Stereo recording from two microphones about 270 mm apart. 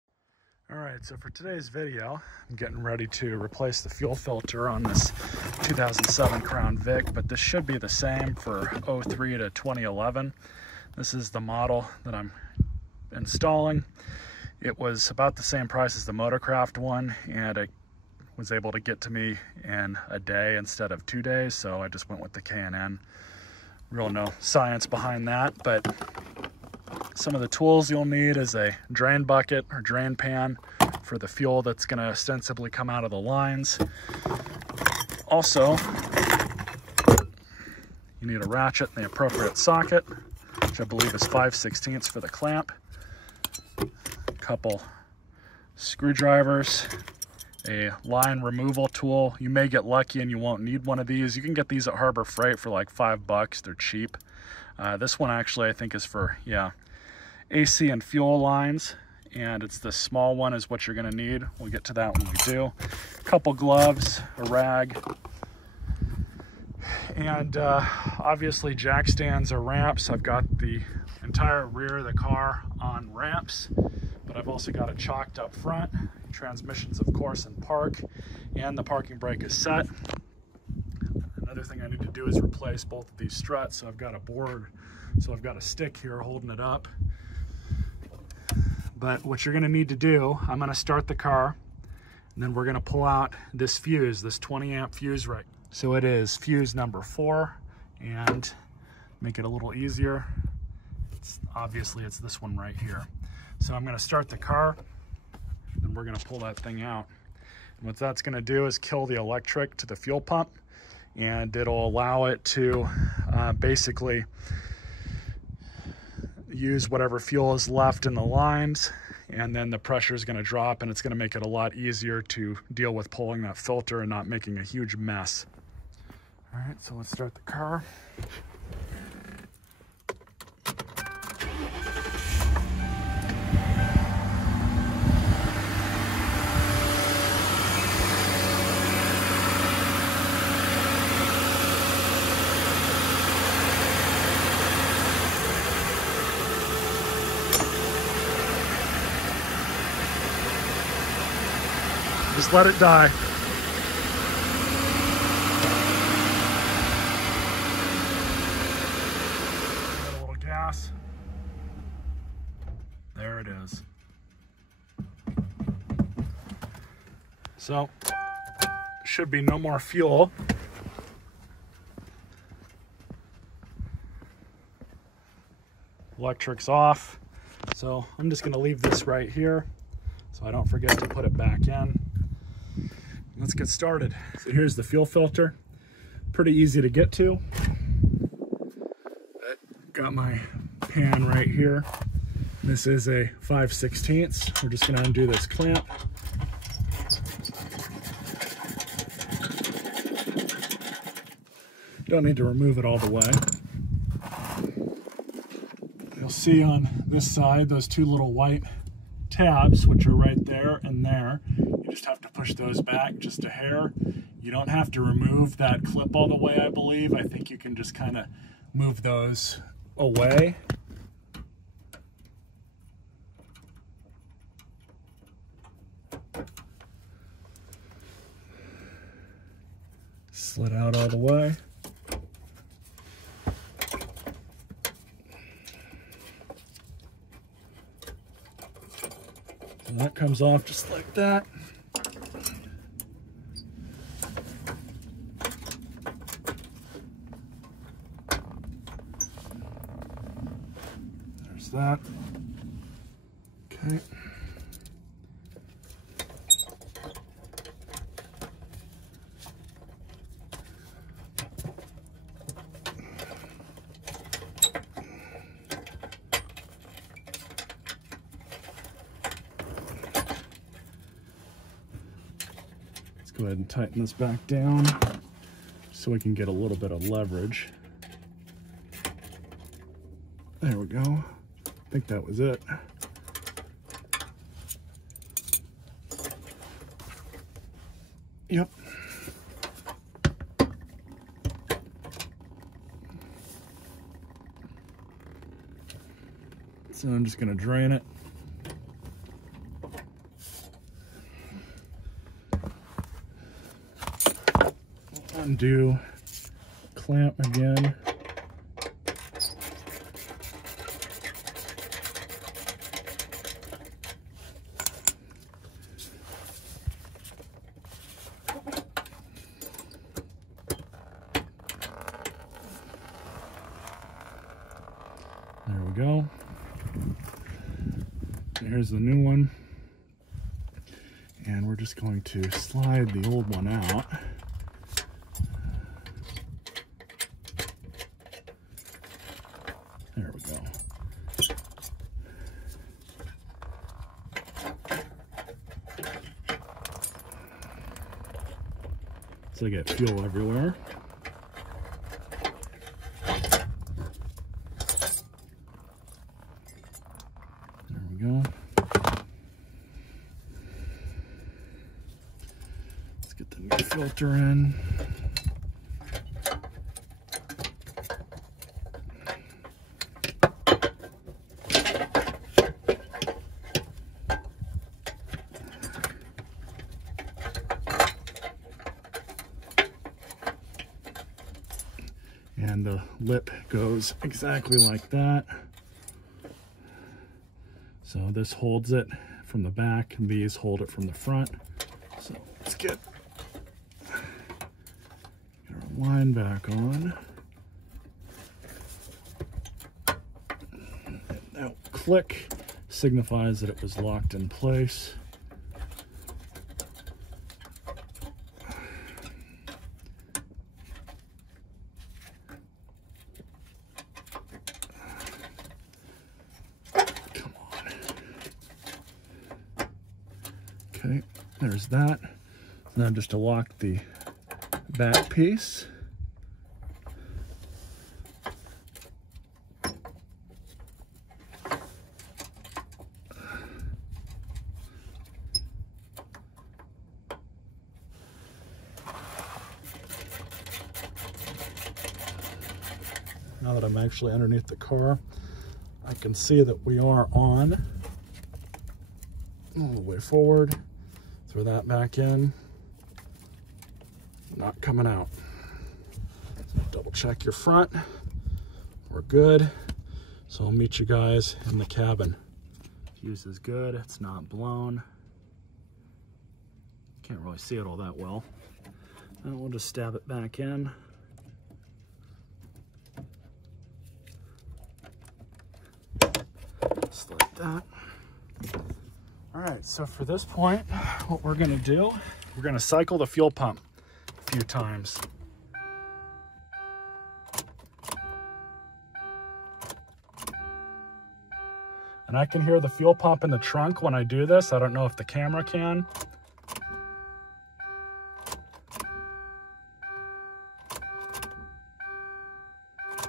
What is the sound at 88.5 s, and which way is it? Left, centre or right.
Speech, centre.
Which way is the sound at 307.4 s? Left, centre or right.
Centre.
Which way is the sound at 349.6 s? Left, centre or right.
Centre.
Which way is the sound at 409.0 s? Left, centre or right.
Centre.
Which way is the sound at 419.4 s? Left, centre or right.
Centre.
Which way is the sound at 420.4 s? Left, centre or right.
Centre.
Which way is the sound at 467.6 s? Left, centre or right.
Centre.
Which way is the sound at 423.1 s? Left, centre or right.
Centre.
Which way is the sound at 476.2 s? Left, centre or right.
Centre.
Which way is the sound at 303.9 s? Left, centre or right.
Centre.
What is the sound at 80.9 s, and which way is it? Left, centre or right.
A man's voice, centre.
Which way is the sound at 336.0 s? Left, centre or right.
Centre.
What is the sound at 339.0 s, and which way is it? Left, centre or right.
Keys jangling, centre.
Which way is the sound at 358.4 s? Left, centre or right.
Centre.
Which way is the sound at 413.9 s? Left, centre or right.
Centre.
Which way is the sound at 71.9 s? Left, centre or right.
Centre.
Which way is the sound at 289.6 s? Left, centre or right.
Centre.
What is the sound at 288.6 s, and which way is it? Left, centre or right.
Speech, centre.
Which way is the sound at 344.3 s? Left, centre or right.
Centre.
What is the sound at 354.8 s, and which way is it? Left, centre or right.
Keys jangling, centre.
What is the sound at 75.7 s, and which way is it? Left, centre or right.
Speech, centre.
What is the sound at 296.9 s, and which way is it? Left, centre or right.
Speech, right.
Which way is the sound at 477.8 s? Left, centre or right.
Centre.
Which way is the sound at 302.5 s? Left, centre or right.
Centre.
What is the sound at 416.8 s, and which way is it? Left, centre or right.
Sewing machine, centre.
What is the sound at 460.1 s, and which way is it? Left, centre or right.
Speech, right.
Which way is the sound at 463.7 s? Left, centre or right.
Centre.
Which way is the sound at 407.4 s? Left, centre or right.
Centre.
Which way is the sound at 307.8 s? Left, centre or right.
Centre.